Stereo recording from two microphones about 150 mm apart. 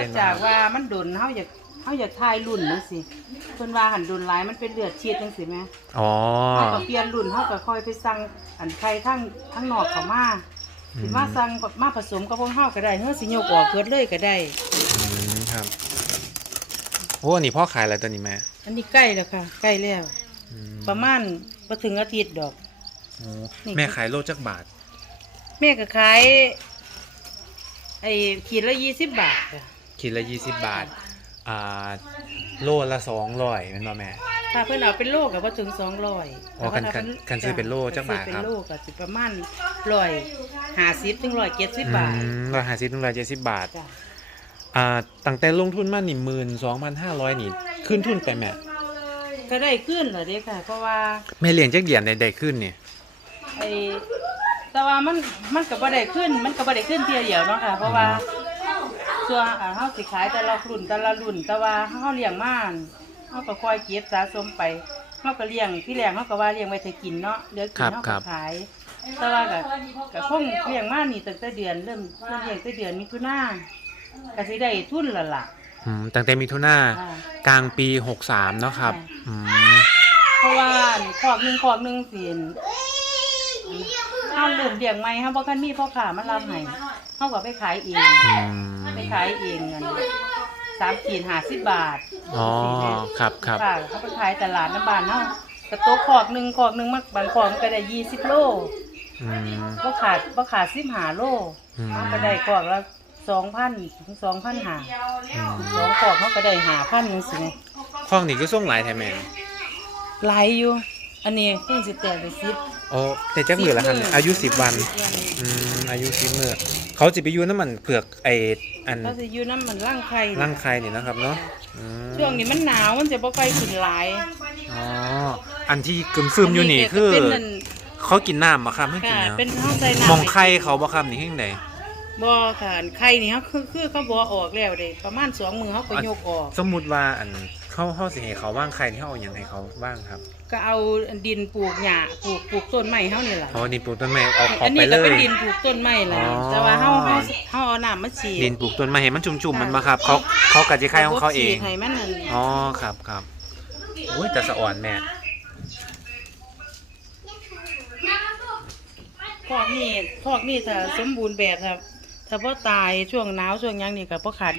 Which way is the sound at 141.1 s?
85° left.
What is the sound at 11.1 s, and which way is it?
Speech, 25° left (ahead or behind).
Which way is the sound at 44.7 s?
15° left (ahead or behind).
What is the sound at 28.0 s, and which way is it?
Speech, 75° left (ahead or behind).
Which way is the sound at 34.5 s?
80° left.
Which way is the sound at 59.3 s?
Centre (ahead or behind).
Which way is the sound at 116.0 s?
90° left.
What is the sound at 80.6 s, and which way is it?
Speech, centre (ahead or behind).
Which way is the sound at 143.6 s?
5° left (ahead or behind).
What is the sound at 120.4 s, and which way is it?
Speech, 10° left (ahead or behind).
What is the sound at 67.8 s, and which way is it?
Speech, 25° left (ahead or behind).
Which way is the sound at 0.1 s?
90° left.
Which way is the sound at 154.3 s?
5° left (ahead or behind).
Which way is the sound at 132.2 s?
60° left (ahead or behind).